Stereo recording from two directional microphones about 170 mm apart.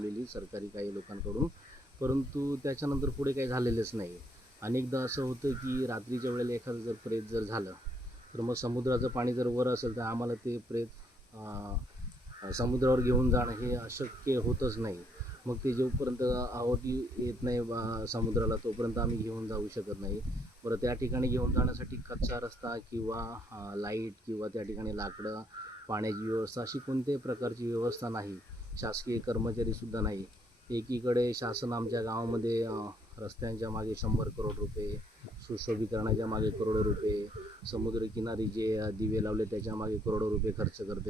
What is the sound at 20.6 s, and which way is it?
Speech, 20° right (ahead or behind).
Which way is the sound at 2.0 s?
15° right (ahead or behind).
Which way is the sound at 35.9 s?
25° right (ahead or behind).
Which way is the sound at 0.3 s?
15° right (ahead or behind).